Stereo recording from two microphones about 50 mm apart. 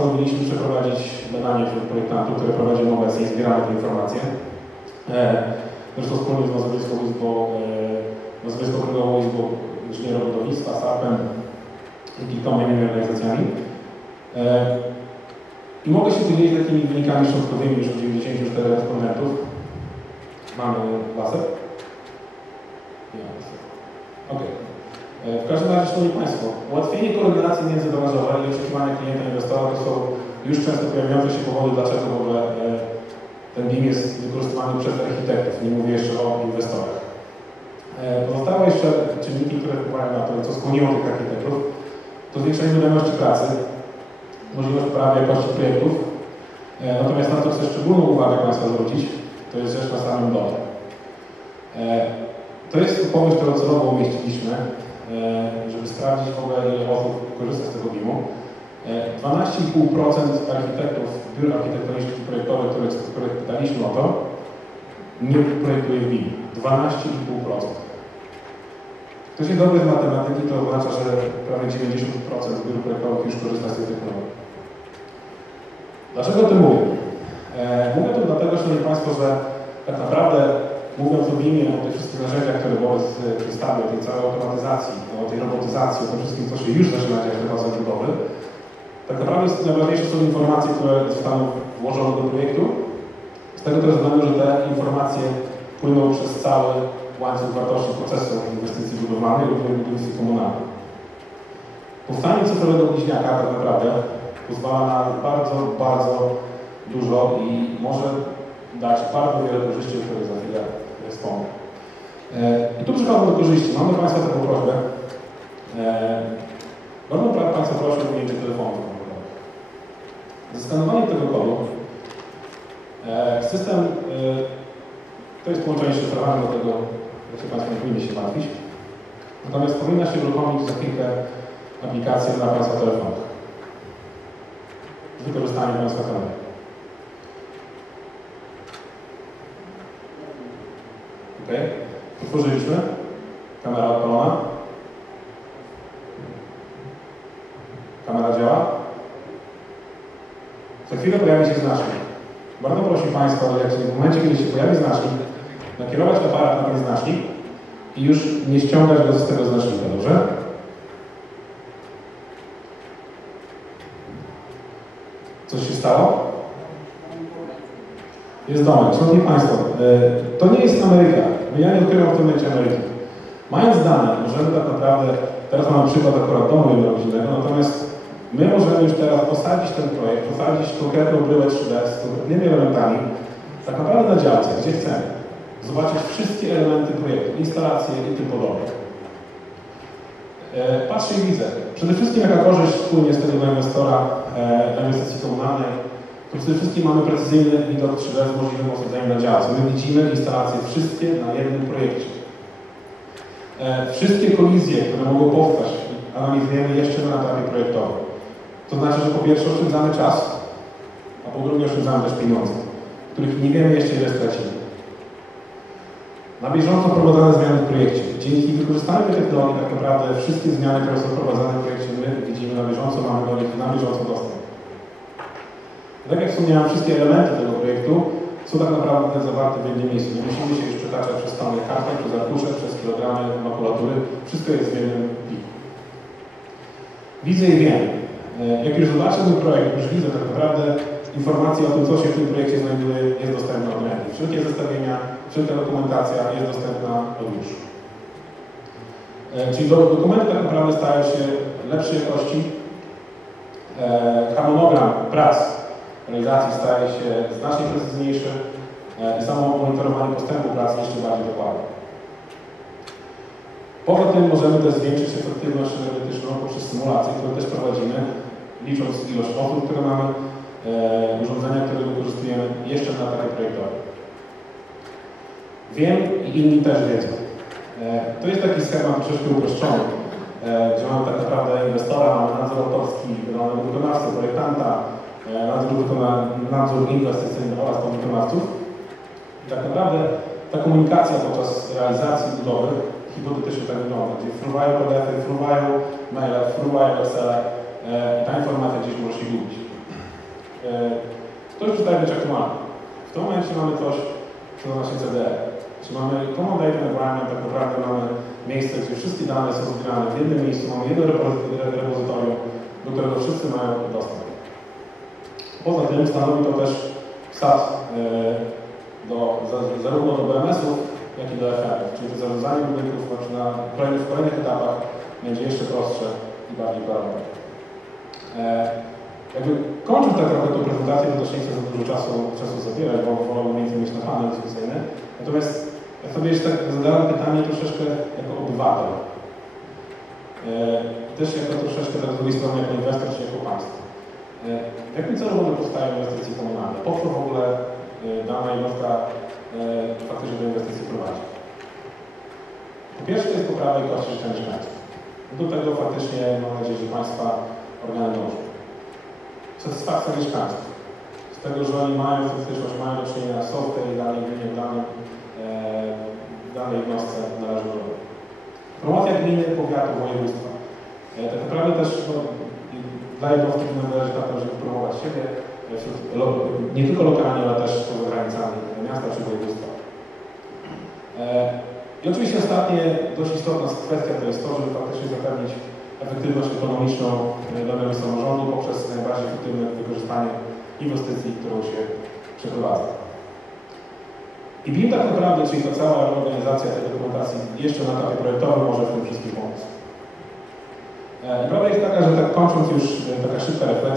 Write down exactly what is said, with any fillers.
Mieliśmy przeprowadzić badanie wśród projektantów, które prowadzimy obecnie i zbieramy te informacje. Zresztą wspólnie z Mazowiecką Izbą, Mazowiecką Krajową Izbą Inżynierobudownictwa, SAP-em i kilkoma innymi organizacjami. I mogę się podzielić takimi wynikami szczątkowymi już od dziewięćdziesięciu czterech respondentów. Mamy laser? Nie ma laser. Ok. W każdym razie, szanowni Państwo, ułatwienie koordynacji międzybranżowej i oczekiwania klienta inwestora to są już często pojawiające się powody, dlaczego w ogóle ten B I M jest wykorzystywany przez architektów. Nie mówię jeszcze o inwestorach. Pozostałe jeszcze czynniki, które wpływają na to, co skłoniło tych architektów, to zwiększenie wydajności pracy, możliwość poprawy jakości projektów. Natomiast na to chcę szczególną uwagę Państwa zwrócić, to jest rzecz na samym dole. To jest pomysł, którą celowo umieściliśmy, żeby sprawdzić w ogóle, ile osób korzysta z tego B I M-u. dwanaście i pół procent architektów, biur architektonicznych i projektowych, których, których pytaliśmy o to, nie projektuje w B I M. dwanaście i pół procent. Ktoś jest dobry z matematyki, to oznacza, że prawie dziewięćdziesiąt procent biur projektowych już korzysta z tej technologii. Dlaczego o tym mówię? Mówię to dlatego, szanowni Państwo, że tak naprawdę mówiąc o B I M-ie, o tych wszystkich narzędziach, które Borys przedstawił, o tej całej automatyzacji, o tej robotyzacji, o tym wszystkim, co się już zaczyna dziać w fazach budowy, tak naprawdę najważniejsze są informacje, które zostaną włożone do projektu. Z tego też względu, że te informacje płyną przez cały łańcuch wartości procesu inwestycji budowlanej lub budownictwie komunalnym. Powstanie cyfrowego bliźniaka tak naprawdę pozwala na bardzo, bardzo dużo i może dać bardzo wiele korzyści, o których za chwilę wspomnę. I tu przechodzę do korzyści. Mam do Państwa taką prośbę. Bardzo Państwa proszę o wyjęcie telefonu komórkowego. Zeskanowanie tego kodu. System, to jest połączenie szyfrowane, do tego raczej Państwo nie powinni się martwić. Natomiast powinna się uruchomić za chwilkę aplikację na Państwa telefonach. Z wykorzystaniem Państwa kamery. Ok, otworzyliśmy. Kamera odpalona. Kamera działa. Za chwilę pojawi się znacznik. Bardzo proszę Państwa, jak się w momencie, kiedy się pojawi znacznik, nakierować aparat na ten znacznik i już nie ściągać go z tego znacznika, dobrze? Coś się stało? Jest domek. Szanowni Państwo, to nie jest Ameryka. Ja nie odkrywam w tym momencie Ameryki. Mając dane, możemy tak naprawdę, teraz mam przykład akurat domu jednorodzinnego, natomiast my możemy już teraz posadzić ten projekt, posadzić konkretną bryłę trzy D z konkretnymi elementami, tak naprawdę na działce, gdzie chcemy. Zobaczyć wszystkie elementy projektu, instalacje i tym podobne. Patrzę i widzę. Przede wszystkim jaka korzyść wspólnie z tego dla inwestora dla inwestycji komunalnej, to przede wszystkim mamy precyzyjny widok trzy D z możliwym osadzeniem na działce. My widzimy instalacje wszystkie na jednym projekcie. E, wszystkie kolizje, które mogą powstać, analizujemy jeszcze na etapie projektowym. To znaczy, że po pierwsze oszczędzamy czas, a po drugie oszczędzamy też pieniądze, których nie wiemy jeszcze ile stracimy. Na bieżąco wprowadzane zmiany w projekcie. Dzięki wykorzystaniu tej technologii tak naprawdę wszystkie zmiany, które są wprowadzane w projekcie, my widzimy na bieżąco, mamy do nich na bieżąco dostęp. Tak jak wspomniałem, wszystkie elementy tego projektu są tak naprawdę zawarte w jednym miejscu. Nie musimy się już przetaczać przez stronę kartę, przez arkusze, przez kilogramy makulatury. Wszystko jest w jednym pliku. Widzę i wiem. Jak już zobaczę ten projekt, już widzę tak naprawdę informacje o tym, co się w tym projekcie znajduje, jest dostępna odrębnie. Wszelkie zestawienia, wszelka dokumentacja jest dostępna od już. Czyli dokumenty tak naprawdę stają się lepszej jakości. Harmonogram prac realizacji staje się znacznie precyzyjniejszy i samo monitorowanie postępu pracy jeszcze bardziej dokładne. Poza tym możemy też zwiększyć efektywność energetyczną poprzez symulacje, które też prowadzimy, licząc ilość osób, które mamy, e, urządzenia, które wykorzystujemy jeszcze na etapie projektowym. Wiem i inni też wiedzą. E, to jest taki schemat troszeczkę uproszczony, e, gdzie mamy tak naprawdę inwestora, mamy nadzór autorski, mamy wykonawcę, projektanta, e, nadzór, nadzór inwestycyjny oraz podwykonawców. I tak naprawdę ta komunikacja podczas realizacji budowy hipotetycznie tak wygląda, gdzie fruwają P D F-y, fruwają maile, fruwają Excel-e i ta informacja gdzieś może się gubić. To już przestaje być aktualne. W tym momencie mamy coś, co nazywa się C D R. Czyli mamy Common Data Environment, tak naprawdę mamy miejsce, gdzie wszystkie dane są zbierane w jednym miejscu, mamy jedno repozytorium, do którego wszyscy mają dostęp. Poza tym stanowi to też wsad do, zarówno do B M S-ów, jak i do F M-ów, czyli to zarządzanie budynków na kolejnych, w kolejnych etapach będzie jeszcze prostsze i bardziej klarowne. E, jakby kończąc tak naprawdę tę prezentację, bo też nie chcę za dużo czasu, czasu zabierać, bo wolę między mieć na panel dyskusyjny. Natomiast ja sobie jeszcze tak zadałem pytanie troszeczkę jako obywatel. E, też jako troszeczkę tak z drugiej strony jako inwestor czy jako państwo. E, w jakim celu w ogóle powstają inwestycje komunalne? Po co w ogóle e, dana jednostka faktycznie do inwestycji prowadzi? Po pierwsze to jest poprawa jakości życia mieszkańców. Do tego faktycznie mam nadzieję, że Państwa organy dążą. Satysfakcja mieszkańców. Z tego, że oni mają styczność, mają do czynienia z tej danej gminie, w danej, w danej jednostce należy do. Promocja gminy, powiatu, województwa. Tak naprawdę też no, dla jednostki należy na to, żeby promować siebie, nie tylko lokalnie, ale też poza granicami miasta czy województwa. I oczywiście ostatnie, dość istotna kwestia to jest to, żeby faktycznie zapewnić efektywność ekonomiczną danego samorządu poprzez najbardziej efektywne wykorzystanie inwestycji, którą się przeprowadza. I B I M tak naprawdę, czyli ta cała organizacja tej dokumentacji jeszcze na etapie projektowym może w tym wszystkim pomóc. I prawda jest taka, że tak kończąc już taka szybka refleksja,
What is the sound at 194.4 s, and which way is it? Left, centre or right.
A man's voice, centre.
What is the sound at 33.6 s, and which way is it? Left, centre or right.
A man's voice, right.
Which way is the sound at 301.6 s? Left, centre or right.
Right.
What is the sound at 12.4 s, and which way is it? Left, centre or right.
A man's voice, centre.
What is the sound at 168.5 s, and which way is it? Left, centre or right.
A man's voice, right.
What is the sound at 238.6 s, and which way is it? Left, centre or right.
A man's voice, centre.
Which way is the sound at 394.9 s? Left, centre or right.
Centre.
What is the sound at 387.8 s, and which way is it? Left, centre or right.
A man's voice, right.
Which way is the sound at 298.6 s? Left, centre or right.
Right.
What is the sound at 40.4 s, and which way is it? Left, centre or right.
A man's voice, right.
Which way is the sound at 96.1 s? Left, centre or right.
Right.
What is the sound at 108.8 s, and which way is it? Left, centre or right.
A man's voice, centre.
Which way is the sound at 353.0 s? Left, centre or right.
Right.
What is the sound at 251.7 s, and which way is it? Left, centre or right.
A man's voice, right.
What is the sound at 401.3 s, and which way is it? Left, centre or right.
A man's voice, centre.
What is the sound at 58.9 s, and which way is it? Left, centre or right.
A man's voice, centre.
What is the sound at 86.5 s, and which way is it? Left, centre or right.
A man's voice, right.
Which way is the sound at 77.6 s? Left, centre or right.
Centre.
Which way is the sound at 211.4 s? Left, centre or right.
Centre.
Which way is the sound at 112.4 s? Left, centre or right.
Right.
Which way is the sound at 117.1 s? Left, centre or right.
Centre.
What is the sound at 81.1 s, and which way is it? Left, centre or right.
A man's voice, right.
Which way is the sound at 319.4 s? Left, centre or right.
Right.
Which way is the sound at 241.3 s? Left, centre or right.
Centre.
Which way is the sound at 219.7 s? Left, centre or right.
Centre.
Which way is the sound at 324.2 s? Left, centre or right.
Centre.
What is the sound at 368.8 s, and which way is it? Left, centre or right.
A man's voice, centre.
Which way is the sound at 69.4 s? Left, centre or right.
Right.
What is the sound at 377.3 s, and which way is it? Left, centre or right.
A man's voice, centre.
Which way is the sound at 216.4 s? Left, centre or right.
Centre.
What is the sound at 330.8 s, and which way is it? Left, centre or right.
A man's voice, centre.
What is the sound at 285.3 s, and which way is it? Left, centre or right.
A man's voice, right.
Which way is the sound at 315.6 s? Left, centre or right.
Centre.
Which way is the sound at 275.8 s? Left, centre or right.
Right.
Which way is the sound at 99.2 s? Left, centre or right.
Centre.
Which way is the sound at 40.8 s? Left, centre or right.
Centre.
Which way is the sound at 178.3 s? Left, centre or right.
Centre.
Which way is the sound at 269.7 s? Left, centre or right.
Centre.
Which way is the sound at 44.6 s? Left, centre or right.
Right.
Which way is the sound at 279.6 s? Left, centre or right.
Left.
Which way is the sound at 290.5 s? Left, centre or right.
Right.